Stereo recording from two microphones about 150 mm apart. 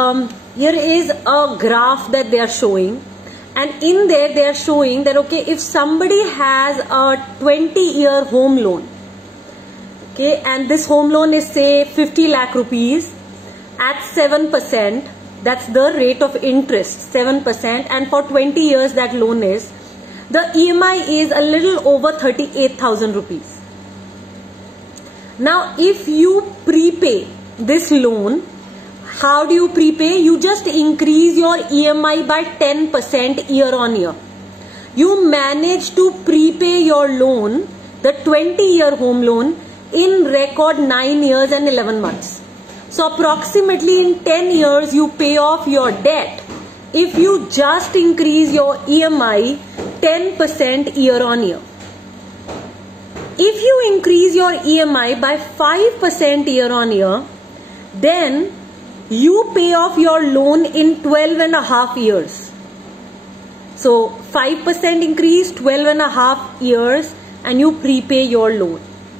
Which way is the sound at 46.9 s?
15° left (ahead or behind).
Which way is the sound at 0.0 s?
20° left (ahead or behind).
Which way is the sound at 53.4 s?
15° left (ahead or behind).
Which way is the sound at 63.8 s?
15° left (ahead or behind).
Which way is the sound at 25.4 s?
15° left (ahead or behind).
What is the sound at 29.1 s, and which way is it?
A woman's voice, 15° left (ahead or behind).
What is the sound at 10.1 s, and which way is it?
A woman's voice, 15° left (ahead or behind).